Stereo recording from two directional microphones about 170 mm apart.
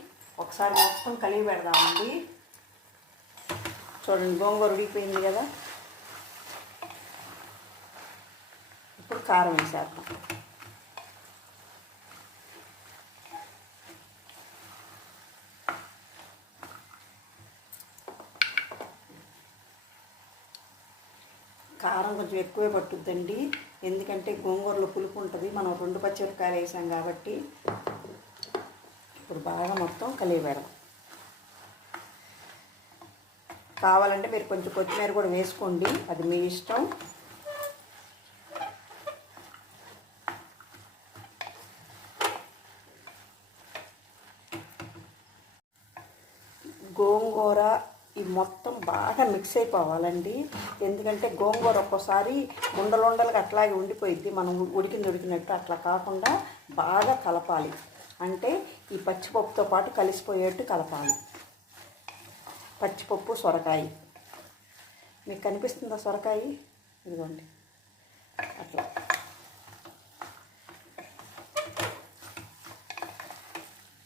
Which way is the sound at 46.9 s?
20° left (ahead or behind).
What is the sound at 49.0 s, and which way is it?
Speech, 25° left (ahead or behind).